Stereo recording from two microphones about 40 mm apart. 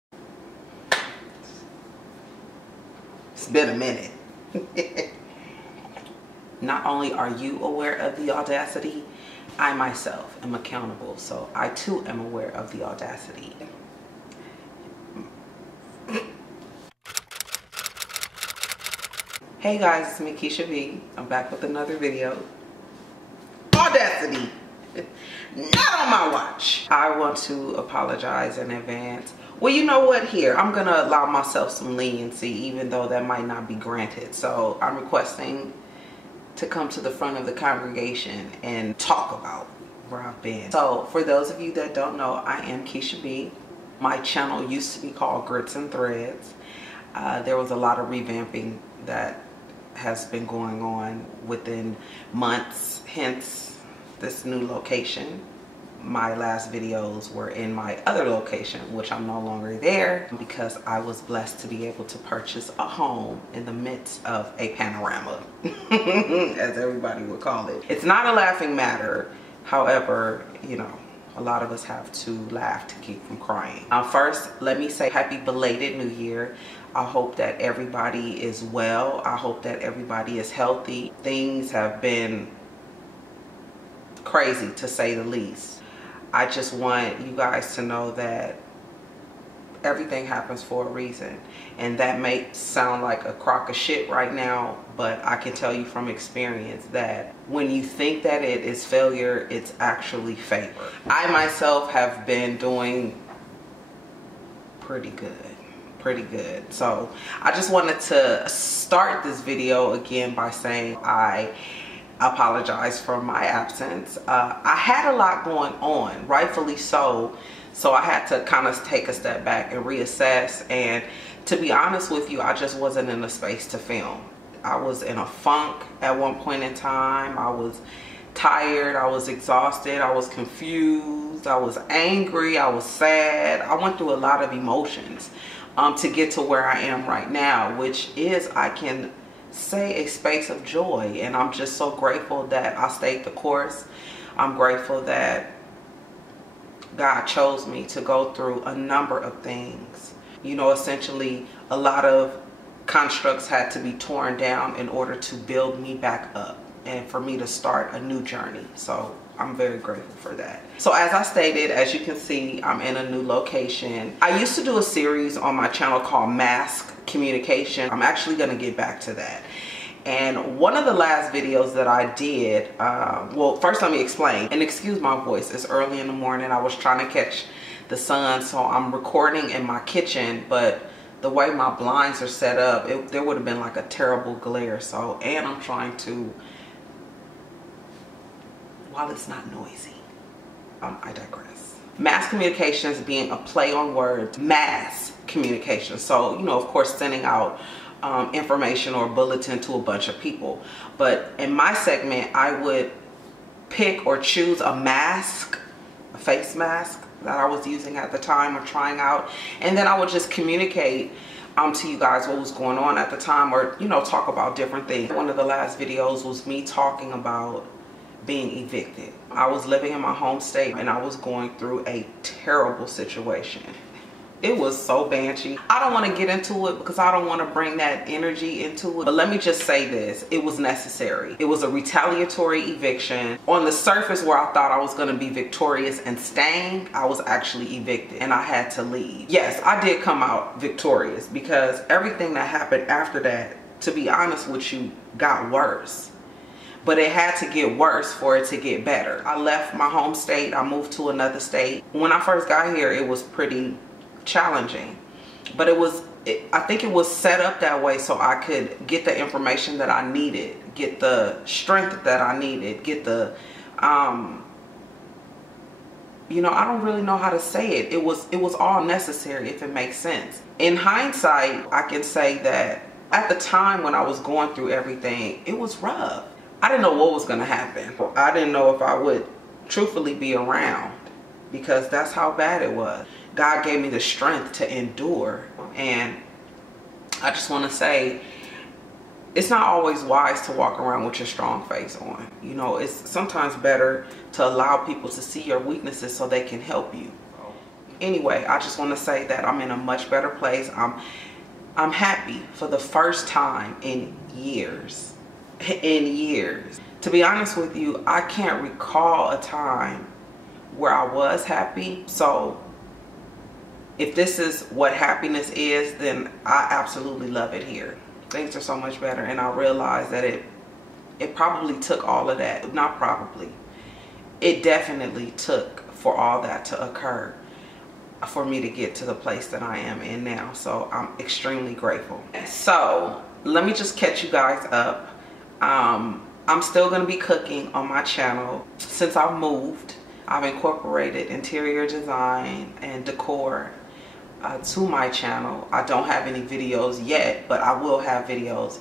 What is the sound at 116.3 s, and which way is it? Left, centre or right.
Speech, centre.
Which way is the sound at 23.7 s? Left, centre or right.
Centre.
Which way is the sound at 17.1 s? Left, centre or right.
Centre.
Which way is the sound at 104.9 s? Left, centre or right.
Centre.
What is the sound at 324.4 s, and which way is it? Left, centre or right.
Speech, centre.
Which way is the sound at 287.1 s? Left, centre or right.
Centre.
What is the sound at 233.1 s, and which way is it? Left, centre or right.
Speech, centre.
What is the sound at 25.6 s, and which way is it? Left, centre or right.
Speech, centre.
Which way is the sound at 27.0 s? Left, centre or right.
Centre.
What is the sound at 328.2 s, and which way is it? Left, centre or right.
Speech, centre.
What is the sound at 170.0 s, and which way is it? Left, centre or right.
A man's voice, centre.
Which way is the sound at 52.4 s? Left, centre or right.
Centre.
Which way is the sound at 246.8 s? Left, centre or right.
Centre.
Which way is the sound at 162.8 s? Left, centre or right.
Centre.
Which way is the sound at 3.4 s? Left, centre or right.
Centre.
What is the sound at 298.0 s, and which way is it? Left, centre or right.
Speech, centre.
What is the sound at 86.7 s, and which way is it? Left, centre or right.
Speech, centre.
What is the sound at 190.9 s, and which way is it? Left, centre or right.
Speech, centre.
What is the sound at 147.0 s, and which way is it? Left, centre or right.
Speech, centre.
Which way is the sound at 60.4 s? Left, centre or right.
Centre.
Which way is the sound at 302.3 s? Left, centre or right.
Centre.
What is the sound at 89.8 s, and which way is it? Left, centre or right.
Speech, centre.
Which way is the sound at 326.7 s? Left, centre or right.
Centre.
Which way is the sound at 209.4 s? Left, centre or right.
Centre.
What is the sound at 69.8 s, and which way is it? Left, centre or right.
Speech, centre.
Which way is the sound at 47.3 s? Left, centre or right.
Centre.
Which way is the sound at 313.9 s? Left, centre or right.
Centre.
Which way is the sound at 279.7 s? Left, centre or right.
Centre.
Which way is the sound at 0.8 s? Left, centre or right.
Centre.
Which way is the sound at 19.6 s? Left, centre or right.
Centre.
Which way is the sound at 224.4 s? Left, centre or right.
Centre.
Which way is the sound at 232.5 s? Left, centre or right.
Centre.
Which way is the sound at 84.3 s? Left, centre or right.
Centre.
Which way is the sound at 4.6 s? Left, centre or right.
Centre.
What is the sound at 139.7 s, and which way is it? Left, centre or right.
Speech, centre.